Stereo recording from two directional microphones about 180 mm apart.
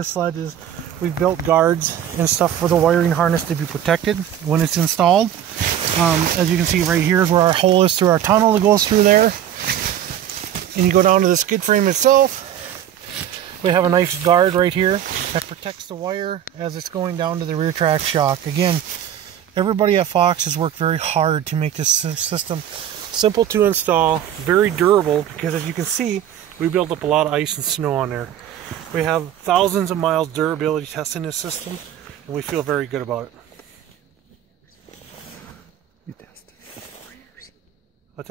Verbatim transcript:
sled is we've built guards and stuff for the wiring harness to be protected when it's installed. Um, as you can see right here is where our hole is through our tunnel that goes through there. And you go down to the skid frame itself. We have a nice guard right here that protects the wire as it's going down to the rear track shock. Again, everybody at Fox has worked very hard to make this system simple to install, very durable, because as you can see, we built up a lot of ice and snow on there. We have thousands of miles durability testing this system, and we feel very good about it.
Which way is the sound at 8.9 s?
45° right (ahead or behind).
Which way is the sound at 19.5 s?
25° right (ahead or behind).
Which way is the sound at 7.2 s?
30° right (ahead or behind).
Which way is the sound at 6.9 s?
15° right (ahead or behind).